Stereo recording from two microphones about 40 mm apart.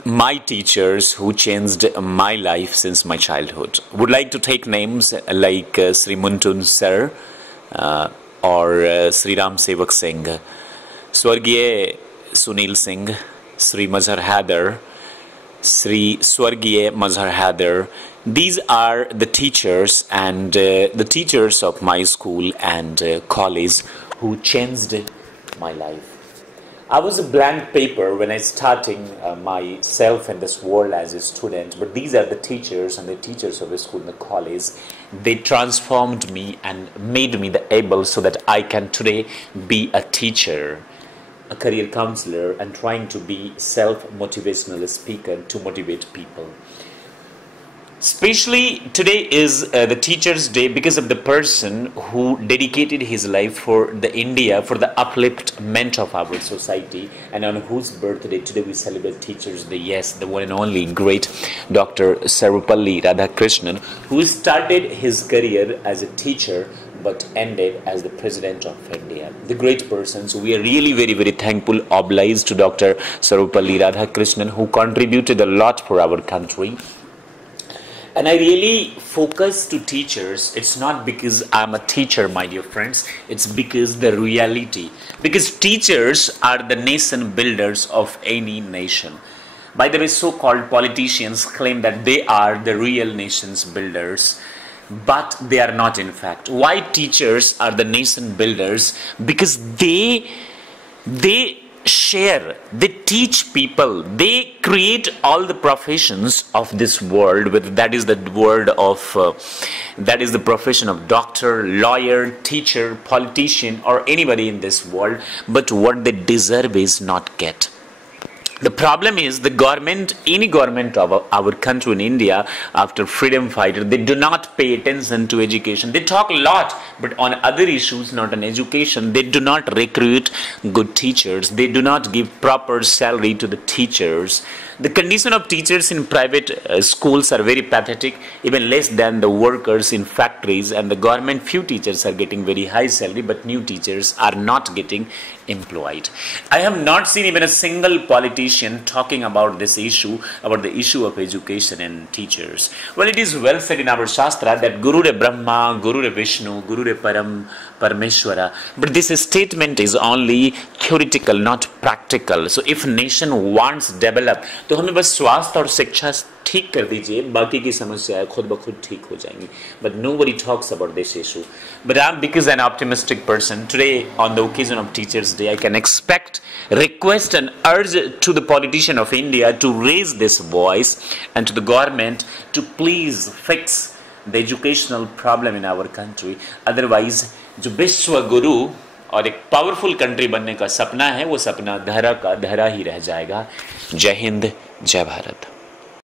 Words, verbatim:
my teachers who changed my life since my childhood. Would like to take names like uh, Sri Muntun Sir uh, or uh, Sri Ram Sevak Singh, Swargiye Sunil Singh, Sri Mazhar Haider, Sri Swargiye Mazhar Haider. These are the teachers and uh, the teachers of my school and uh, college who changed my life. I was a blank paper when I starting uh, myself in this world as a student, but these are the teachers and the teachers of the school and the college. They transformed me and made me the able so that I can today be a teacher, a career counselor, and trying to be self-motivational speaker to motivate people. Especially today is uh, the Teachers' Day because of the person who dedicated his life for the India, for the upliftment of our society, and on whose birthday today we celebrate Teachers' Day. Yes, the one and only great Doctor Sarvepalli Radhakrishnan, who started his career as a teacher but ended as the President of India. The great person. So we are really very, very thankful, obliged to Doctor Sarvepalli Radhakrishnan, who contributed a lot for our country. And I really focus to teachers. It's not because I'm a teacher, my dear friends. It's because the reality. Because teachers are the nation builders of any nation. By the way, so-called politicians claim that they are the real nation's builders. But they are not, in fact. Why teachers are the nation builders? Because they, they share, they teach people, they create all the professions of this world. With that is the word of, uh, that is the profession of doctor, lawyer, teacher, politician, or anybody in this world. But what they deserve is not get. The problem is the government, any government of our country in India, after freedom fighter, they do not pay attention to education. They talk a lot, but on other issues, not on education. They do not recruit good teachers. They do not give proper salary to the teachers. The condition of teachers in private uh, schools are very pathetic, even less than the workers in factories, and the government, few teachers are getting very high salary, but new teachers are not getting employed. I have not seen even a single politician talking about this issue, about the issue of education and teachers. Well, it is well said in our Shastra that Guru re Brahma, Guru re Vishnu, Guru re Param Parameshwara. But this statement is only theoretical, not practical. So if nation wants develop, तो हमें बस स्वास्थ्य और शिक्षा ठीक कर दीजिए, बाकी की समस्याएं खुद ब खुद ठीक हो जाएंगी. But nobody talks about this issue. But I'm, because an optimistic person, today on the occasion of Teachers' Day, I can expect, request and urge to the politician of India to raise this voice and to the government to please fix the educational problem in our country. Otherwise, जो विश्व गुरु और एक powerful country बनने का सपना है, वो सपना धरा का धरा ही रह जाएगा. जय हिंद, जय भारत.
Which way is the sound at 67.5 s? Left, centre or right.
Right.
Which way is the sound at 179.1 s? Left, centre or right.
Right.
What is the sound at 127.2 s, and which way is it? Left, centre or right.
Speech, right.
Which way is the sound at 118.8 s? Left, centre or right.
Centre.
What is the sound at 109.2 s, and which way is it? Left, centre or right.
Speech, centre.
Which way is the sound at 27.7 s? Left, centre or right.
Right.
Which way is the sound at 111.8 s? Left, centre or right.
Right.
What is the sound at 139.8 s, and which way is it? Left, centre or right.
Speech, right.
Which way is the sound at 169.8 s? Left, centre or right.
Right.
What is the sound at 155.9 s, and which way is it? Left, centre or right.
Speech, centre.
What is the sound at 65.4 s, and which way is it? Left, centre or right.
Speech, right.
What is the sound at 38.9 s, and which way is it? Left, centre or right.
Speech, left.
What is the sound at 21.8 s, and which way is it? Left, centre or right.
Speech, right.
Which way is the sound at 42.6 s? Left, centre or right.
Right.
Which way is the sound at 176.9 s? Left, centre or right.
Right.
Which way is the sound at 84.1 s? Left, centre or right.
Centre.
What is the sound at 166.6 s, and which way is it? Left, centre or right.
Speech, right.